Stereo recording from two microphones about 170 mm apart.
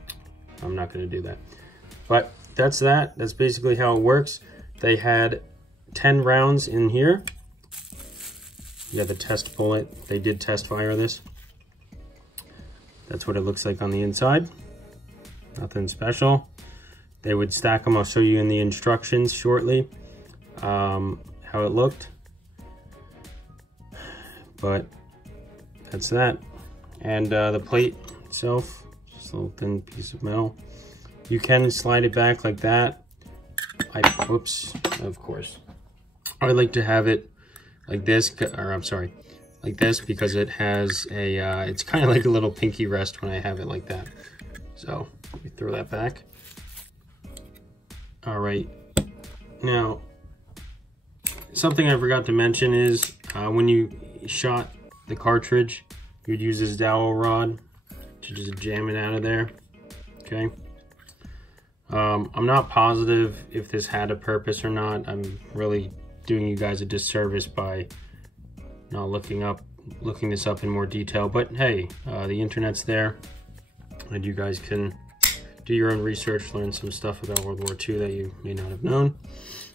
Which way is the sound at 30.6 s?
20° right (ahead or behind).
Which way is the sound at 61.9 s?
5° right (ahead or behind).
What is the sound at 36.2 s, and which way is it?
Speech, 10° right (ahead or behind).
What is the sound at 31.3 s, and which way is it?
Speech, 20° right (ahead or behind).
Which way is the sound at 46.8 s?
Centre (ahead or behind).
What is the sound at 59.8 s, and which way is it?
Music, 10° right (ahead or behind).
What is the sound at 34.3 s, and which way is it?
Speech, 20° right (ahead or behind).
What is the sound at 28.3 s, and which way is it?
Speech, 15° right (ahead or behind).